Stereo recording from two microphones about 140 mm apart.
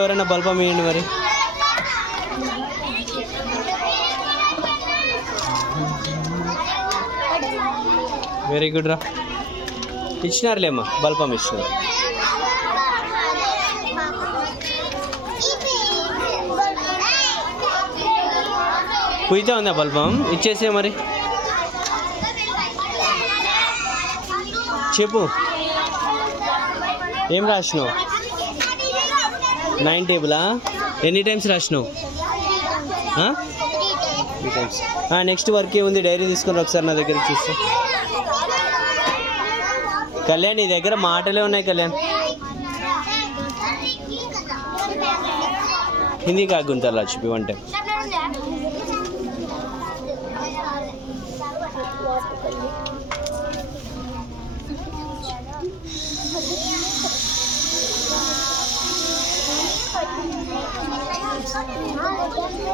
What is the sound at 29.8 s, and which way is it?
Speech, 30° left (ahead or behind).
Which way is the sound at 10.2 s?
40° left (ahead or behind).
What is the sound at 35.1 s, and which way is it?
Speech, 30° left (ahead or behind).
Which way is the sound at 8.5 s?
40° left (ahead or behind).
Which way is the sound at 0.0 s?
30° left (ahead or behind).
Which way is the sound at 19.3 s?
35° left (ahead or behind).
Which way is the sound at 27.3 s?
30° left (ahead or behind).